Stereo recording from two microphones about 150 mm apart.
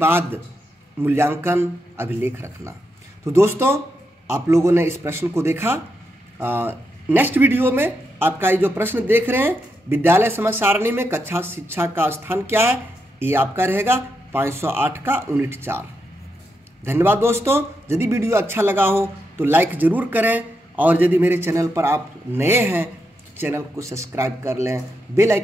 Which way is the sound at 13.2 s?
15° right (ahead or behind).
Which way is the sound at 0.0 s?
15° right (ahead or behind).